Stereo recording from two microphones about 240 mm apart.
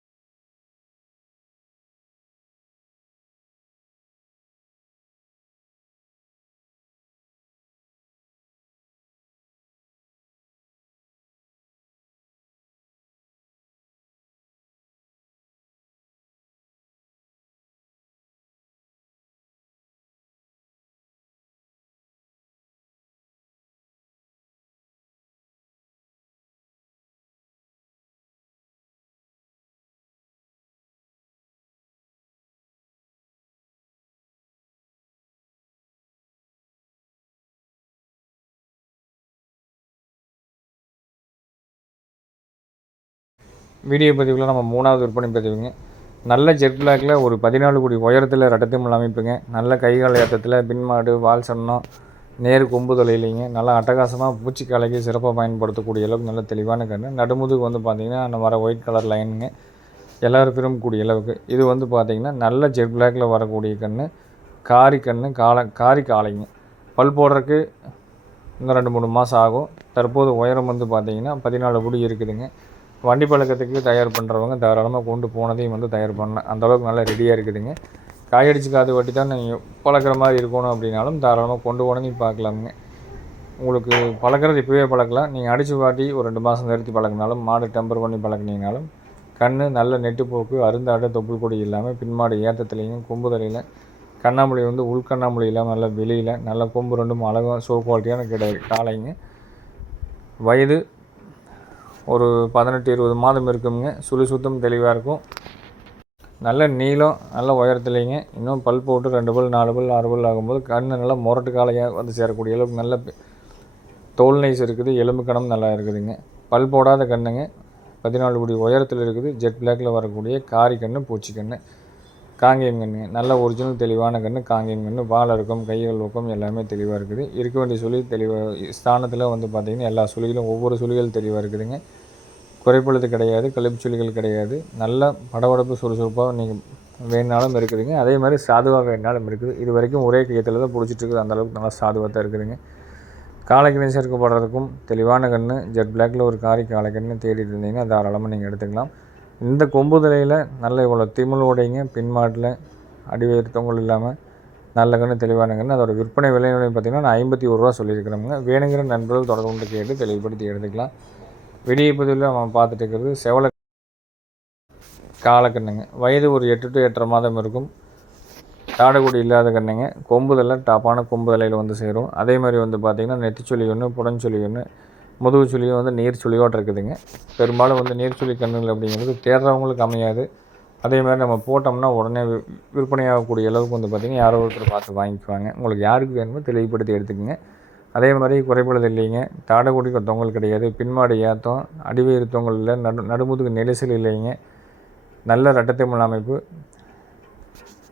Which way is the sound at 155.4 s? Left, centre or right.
Centre.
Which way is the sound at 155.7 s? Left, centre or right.
Centre.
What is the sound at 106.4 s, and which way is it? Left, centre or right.
Speech, centre.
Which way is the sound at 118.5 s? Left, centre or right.
Centre.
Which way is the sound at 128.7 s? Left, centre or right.
Centre.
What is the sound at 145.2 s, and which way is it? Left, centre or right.
Speech, centre.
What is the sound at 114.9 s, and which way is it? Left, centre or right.
A man's voice, centre.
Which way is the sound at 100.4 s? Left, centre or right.
Centre.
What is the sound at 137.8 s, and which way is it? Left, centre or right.
Speech, centre.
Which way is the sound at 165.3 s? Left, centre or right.
Centre.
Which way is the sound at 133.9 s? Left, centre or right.
Centre.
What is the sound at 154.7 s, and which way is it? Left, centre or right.
Speech, centre.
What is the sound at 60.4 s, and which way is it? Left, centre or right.
A man's voice, centre.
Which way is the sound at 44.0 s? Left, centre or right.
Centre.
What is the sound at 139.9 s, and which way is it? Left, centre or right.
Speech, centre.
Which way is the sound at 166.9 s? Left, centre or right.
Centre.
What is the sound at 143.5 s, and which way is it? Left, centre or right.
Speech, centre.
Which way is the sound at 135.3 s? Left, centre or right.
Centre.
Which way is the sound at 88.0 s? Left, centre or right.
Centre.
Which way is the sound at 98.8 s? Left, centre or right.
Centre.